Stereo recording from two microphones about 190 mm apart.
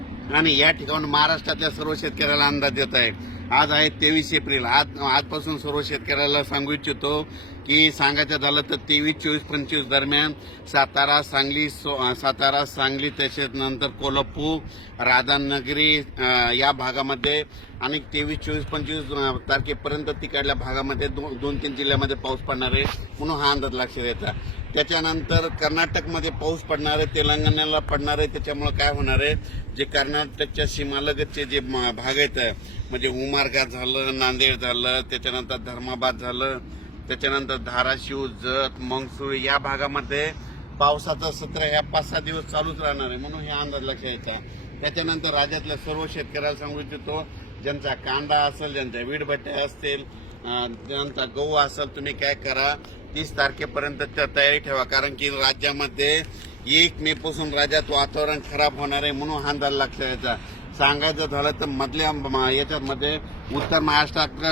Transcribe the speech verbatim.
आणि या ठिकाणी महाराष्ट्रातल्या सर्व शेतकऱ्याला अंदाज देत आहे. आज आहे तेवीस एप्रिल. आज आजपासून सर्व शेतकऱ्याला सांगू इच्छितो की सांगायचं झालं तर तेवीस चोवीस पंचवीस दरम्यान सातारा सांगली सातारा सांगली तसेच नंतर कोल्हापूर राधानगरी या भागामध्ये आणि तेवीस चोवीस पंचवीस तारखेपर्यंत तिकडल्या भागामध्ये दो, दोन तीन जिल्ह्यामध्ये पाऊस पडणार आहे म्हणून हा अंदाज लक्षात येतात. त्याच्यानंतर कर्नाटकमध्ये पाऊस पडणार आहे, तेलंगणाला पडणार आहे. त्याच्यामुळे काय होणार आहे, जे कर्नाटकच्या सीमालगतचे जे भाग आहेत म्हणजे उमरगा झालं, नांदेड झालं, त्याच्यानंतर धर्माबाद झालं, त्याच्यानंतर धाराशिव, जत, मंगसुळी या भागामध्ये पावसाचं सत्र ह्या पाच सहा दिवस चालूच राहणार आहे म्हणून हे अंदाज लक्षात यायचा. त्याच्यानंतर राज्यातल्या सर्व शेतकऱ्याला सांगू इच्छितो, ज्यांचा कांदा असेल, ज्यांच्या वीटभट्ट्या असतील, ज्यांचा गहू असेल, तुम्ही काय करा तीस तारखेपर्यंत तयारी ठेवा. कारण की राज्यामध्ये एक मे पासून राज्यात वातावरण खराब होणार आहे म्हणून हा अंदाज लक्षात यायचा. सांगायचं झालं तर मधल्या याच्यामध्ये उत्तर महाराष्ट्रात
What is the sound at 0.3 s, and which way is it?
A man's voice, 20° left (ahead or behind).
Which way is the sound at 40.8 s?
20° right (ahead or behind).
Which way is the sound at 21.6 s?
20° left (ahead or behind).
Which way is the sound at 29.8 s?
65° left (ahead or behind).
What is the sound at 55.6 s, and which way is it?
Speech, 50° left (ahead or behind).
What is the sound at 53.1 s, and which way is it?
Speech, 10° right (ahead or behind).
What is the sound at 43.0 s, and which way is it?
A man's voice, 40° right (ahead or behind).